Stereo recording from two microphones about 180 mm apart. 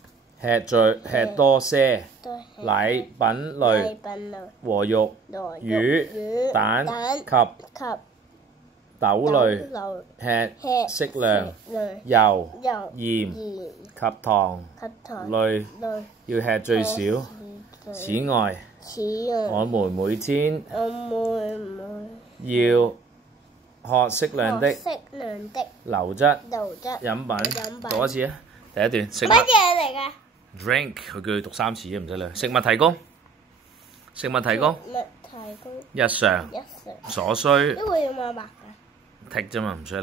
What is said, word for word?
吃最吃多些禮品類和肉、魚、蛋及豆類，吃適量油、鹽及糖類要吃最少。此外，我們每天要喝適量的流質飲品。讀一次啊！第一段食物。乜嘢嚟㗎 ？Drink 佢叫佢讀三次啫，唔使兩。食物提供，食物提供，日常所需。呢個要買白㗎？剔啫嘛，唔使。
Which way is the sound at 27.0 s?
10° right (ahead or behind).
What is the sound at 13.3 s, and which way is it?
Speech, 20° left (ahead or behind).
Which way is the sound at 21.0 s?
Centre (ahead or behind).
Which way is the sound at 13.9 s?
10° left (ahead or behind).